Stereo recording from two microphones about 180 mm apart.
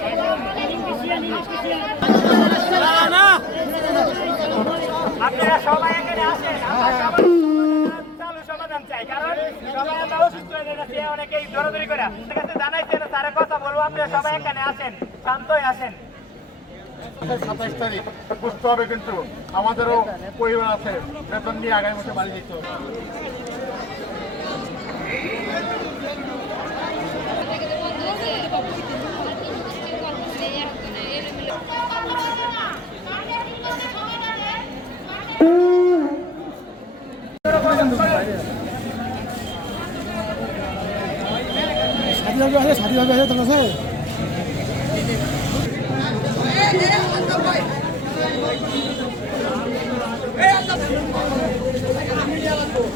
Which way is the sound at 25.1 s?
5° left (ahead or behind).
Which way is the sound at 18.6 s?
25° left (ahead or behind).